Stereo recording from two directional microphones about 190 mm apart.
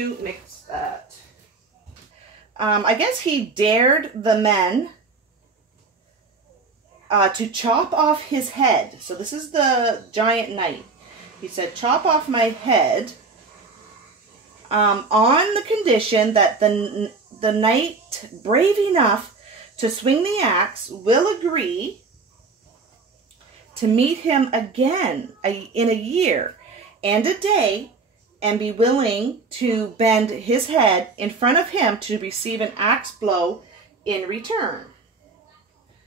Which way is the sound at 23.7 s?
30° right (ahead or behind).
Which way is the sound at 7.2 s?
25° right (ahead or behind).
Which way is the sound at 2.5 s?
25° right (ahead or behind).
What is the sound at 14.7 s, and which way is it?
Speech, 30° right (ahead or behind).